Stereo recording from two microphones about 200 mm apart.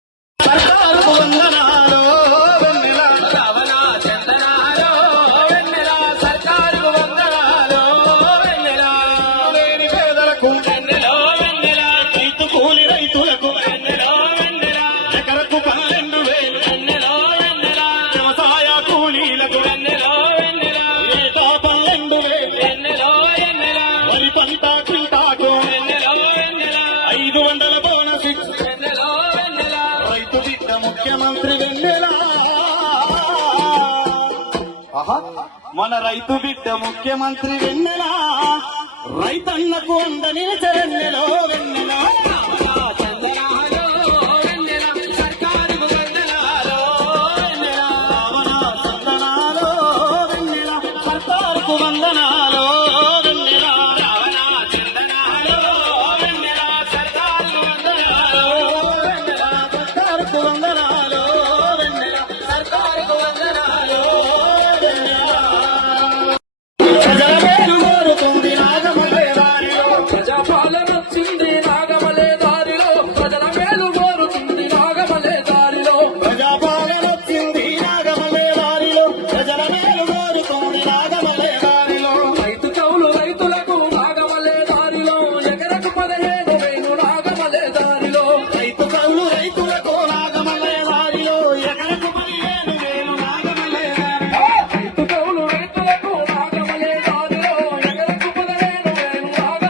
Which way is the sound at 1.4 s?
55° left (ahead or behind).